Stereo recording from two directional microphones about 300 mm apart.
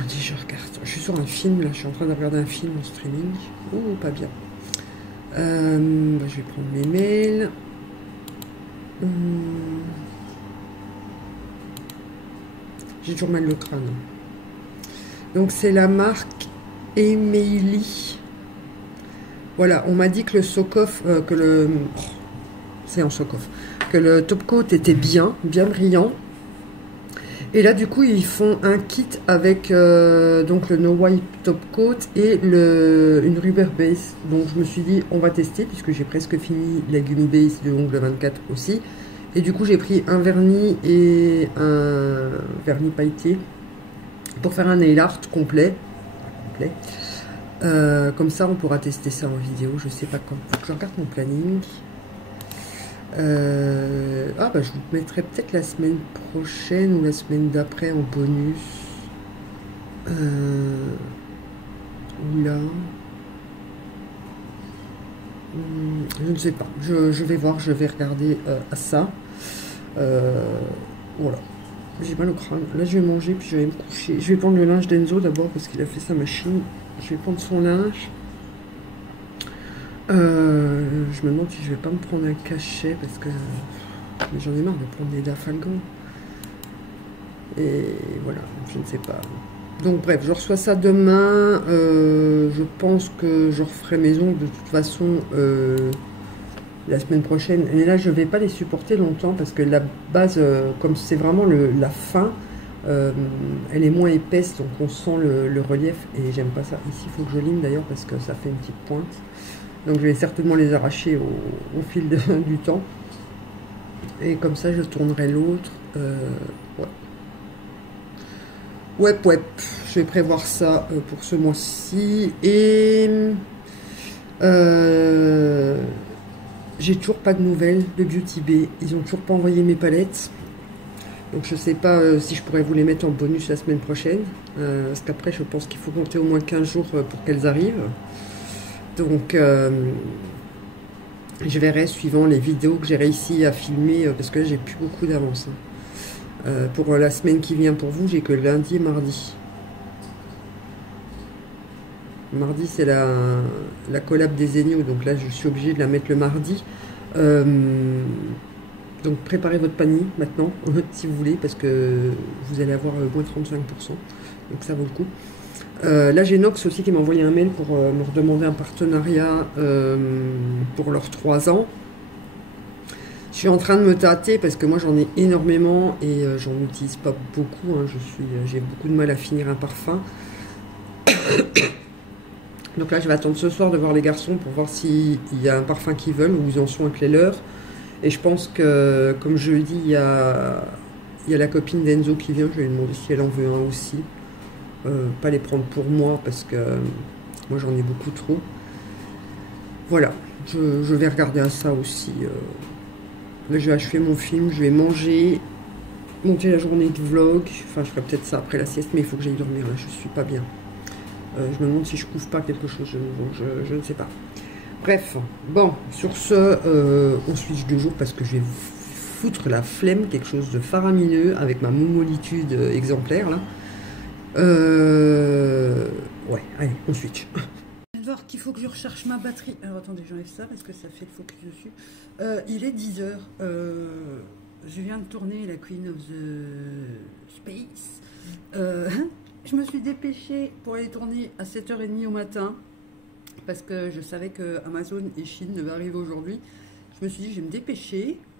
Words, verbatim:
Je regarde. Je suis sur un film, là. Je suis en train de regarder un film en streaming. Oh, pas bien. Euh, bah, je vais prendre mes mails. Hum. J'ai toujours mal le crâne. Donc, c'est la marque Emilie. Voilà, on m'a dit que le Sokoff, euh, que le... Oh, c'est en Sokoff. Que le top coat était bien, bien brillant. Et là, du coup, ils font un kit avec euh, donc le No Wipe Top Coat et le, une Rubber Base. Donc, je me suis dit, on va tester, puisque j'ai presque fini la Gummy Base de l'ongle vingt-quatre aussi. Et du coup, j'ai pris un vernis et un vernis pailleté pour faire un nail art complet. complet. Euh, comme ça, on pourra tester ça en vidéo. Je sais pas quand. Faut que je regarde mon planning. Euh, ah bah je vous mettrai peut-être la semaine prochaine ou la semaine d'après en bonus. Euh, là. Hum, je ne sais pas. Je, je vais voir, je vais regarder euh, à ça. Euh, voilà. J'ai mal au crâne. Là je vais manger puis je vais me coucher. Je vais prendre le linge d'Enzo d'abord parce qu'il a fait sa machine. Je vais prendre son linge. Euh, je me demande si je vais pas me prendre un cachet parce que j'en ai marre de prendre des Dafalgan. Et voilà, je ne sais pas. Donc bref, je reçois ça demain. Euh, je pense que je referai mes ongles de toute façon euh, la semaine prochaine. Et là, je vais pas les supporter longtemps parce que la base, euh, comme c'est vraiment le, la fin, euh, elle est moins épaisse, donc on sent le, le relief. Et j'aime pas ça. Ici, il faut que je lime d'ailleurs parce que ça fait une petite pointe. Donc je vais certainement les arracher au, au fil de, du temps. Et comme ça, je tournerai l'autre. Euh, ouais. Ouais, ouais. Je vais prévoir ça euh, pour ce mois-ci. Et euh, j'ai toujours pas de nouvelles de Beauty Bay. Ils ont toujours pas envoyé mes palettes. Donc je sais pas euh, si je pourrais vous les mettre en bonus la semaine prochaine. Euh, parce qu'après, je pense qu'il faut compter au moins quinze jours pour qu'elles arrivent. Donc, euh, je verrai suivant les vidéos que j'ai réussi à filmer, euh, parce que là, j'ai plus beaucoup d'avance. Hein. Euh, pour la semaine qui vient pour vous, j'ai que lundi et mardi. Mardi, c'est la, la collab des Zénio, donc là, je suis obligée de la mettre le mardi. Euh, donc, préparez votre panier maintenant, si vous voulez, parce que vous allez avoir moins trente-cinq pour cent. Donc, ça vaut le coup. Euh, là, j'ai Nox aussi qui m'a envoyé un mail pour euh, me redemander un partenariat euh, pour leurs trois ans. Je suis en train de me tâter parce que moi j'en ai énormément et euh, j'en utilise pas beaucoup. Hein. Je suis, euh, j'ai beaucoup de mal à finir un parfum. Donc là, je vais attendre ce soir de voir les garçons pour voir s'il y a un parfum qu'ils veulent ou ils en sont avec les leurs. Et je pense que, comme je le dis, il y a, il y a la copine d'Enzo qui vient. Je vais lui demander si elle en veut un aussi. Euh, pas les prendre pour moi parce que euh, moi j'en ai beaucoup trop. Voilà, je, je vais regarder à ça aussi. Euh. Là je vais achever mon film, je vais manger, monter la journée de vlog. Enfin je ferai peut-être ça après la sieste, mais il faut que j'aille dormir là, je suis pas bien. Euh, je me demande si je couvre pas quelque chose de nouveau, je, je ne sais pas. Bref, bon, sur ce, euh, on switch de jour parce que je vais vous foutre la flemme, quelque chose de faramineux avec ma moumolitude exemplaire là. Euh... Ouais, allez, on switch. Je viens de voir qu'il faut que je recharge ma batterie. Alors attendez, j'enlève ça parce que ça fait le focus dessus. Euh, il est dix heures. Euh, je viens de tourner la Queen of the Space. Euh, je me suis dépêchée pour aller tourner à sept heures trente au matin parce que je savais que Amazon et Chine devaient arriver aujourd'hui. Je me suis dit, je vais me dépêcher.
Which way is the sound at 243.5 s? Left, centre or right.
Right.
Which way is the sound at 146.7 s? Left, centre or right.
Right.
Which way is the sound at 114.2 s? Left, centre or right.
Right.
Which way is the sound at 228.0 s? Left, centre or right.
Right.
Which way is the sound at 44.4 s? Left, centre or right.
Right.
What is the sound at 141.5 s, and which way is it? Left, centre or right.
Speech, right.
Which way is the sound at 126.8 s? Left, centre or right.
Right.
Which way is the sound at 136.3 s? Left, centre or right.
Right.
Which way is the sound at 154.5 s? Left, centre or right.
Right.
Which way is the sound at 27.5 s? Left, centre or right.
Right.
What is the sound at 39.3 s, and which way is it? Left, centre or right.
Speech, right.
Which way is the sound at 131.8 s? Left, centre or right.
Right.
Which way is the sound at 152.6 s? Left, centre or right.
Right.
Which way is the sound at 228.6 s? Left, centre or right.
Right.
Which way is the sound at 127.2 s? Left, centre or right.
Right.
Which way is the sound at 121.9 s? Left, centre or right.
Right.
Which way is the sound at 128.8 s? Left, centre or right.
Right.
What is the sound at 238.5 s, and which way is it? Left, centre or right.
Speech, right.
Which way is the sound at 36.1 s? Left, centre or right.
Right.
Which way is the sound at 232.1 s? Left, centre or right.
Right.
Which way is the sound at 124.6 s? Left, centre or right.
Right.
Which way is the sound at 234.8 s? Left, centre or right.
Right.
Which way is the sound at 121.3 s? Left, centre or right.
Right.